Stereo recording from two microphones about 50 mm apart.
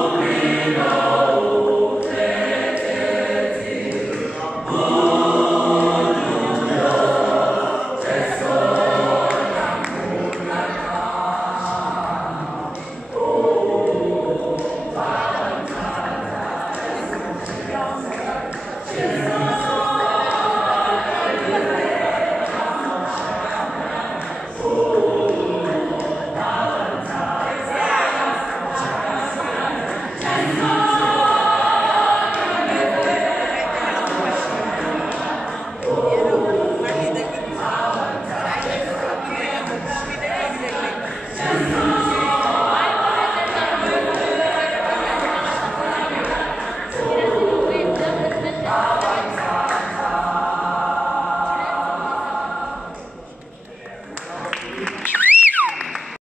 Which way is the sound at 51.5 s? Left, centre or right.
Centre.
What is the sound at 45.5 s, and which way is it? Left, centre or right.
Music, centre.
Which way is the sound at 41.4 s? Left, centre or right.
Centre.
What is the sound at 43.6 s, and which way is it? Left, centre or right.
Chatter, centre.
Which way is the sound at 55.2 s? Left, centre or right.
Right.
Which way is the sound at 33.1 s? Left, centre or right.
Centre.